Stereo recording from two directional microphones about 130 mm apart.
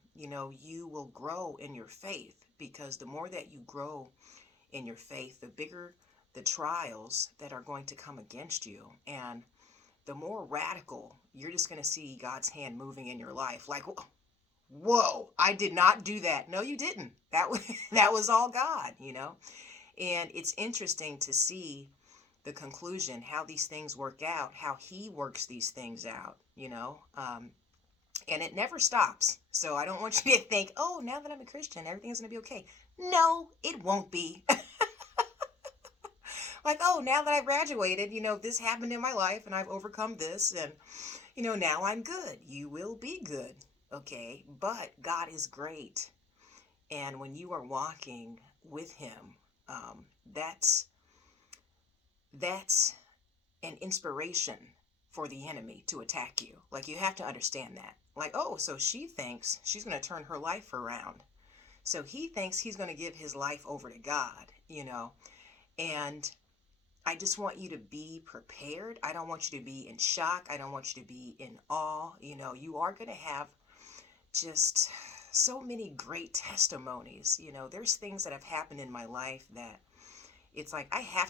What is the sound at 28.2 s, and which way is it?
A child's voice, 55° right (ahead or behind).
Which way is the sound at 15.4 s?
55° right (ahead or behind).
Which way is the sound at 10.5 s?
55° right (ahead or behind).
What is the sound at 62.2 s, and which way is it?
Speech, 55° right (ahead or behind).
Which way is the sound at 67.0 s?
55° right (ahead or behind).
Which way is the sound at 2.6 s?
55° right (ahead or behind).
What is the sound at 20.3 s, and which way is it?
A child's voice, 60° right (ahead or behind).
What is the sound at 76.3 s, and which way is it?
Speech, 55° right (ahead or behind).